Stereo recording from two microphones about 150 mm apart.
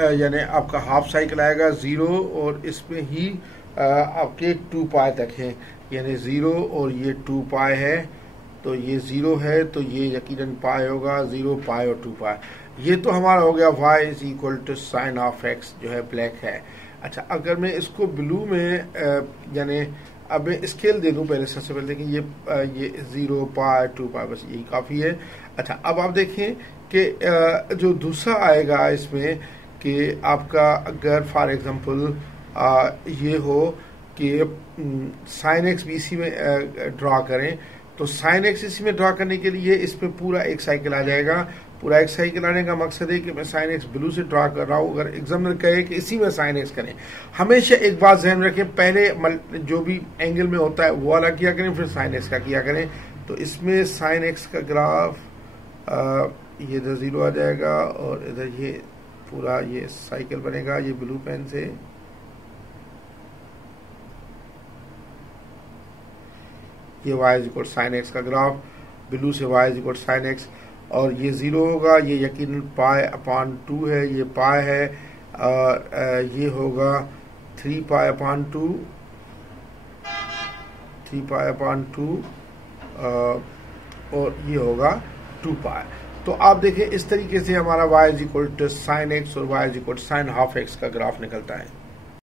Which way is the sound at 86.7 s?
65° right (ahead or behind).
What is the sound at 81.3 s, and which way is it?
Speech, 10° right (ahead or behind).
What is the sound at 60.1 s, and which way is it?
A man's voice, 10° right (ahead or behind).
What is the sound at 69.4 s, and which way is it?
Speech, 15° right (ahead or behind).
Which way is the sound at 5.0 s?
Centre (ahead or behind).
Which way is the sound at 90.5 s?
15° right (ahead or behind).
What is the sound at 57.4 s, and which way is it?
A man's voice, 15° right (ahead or behind).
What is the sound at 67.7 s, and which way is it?
A man's voice, 15° right (ahead or behind).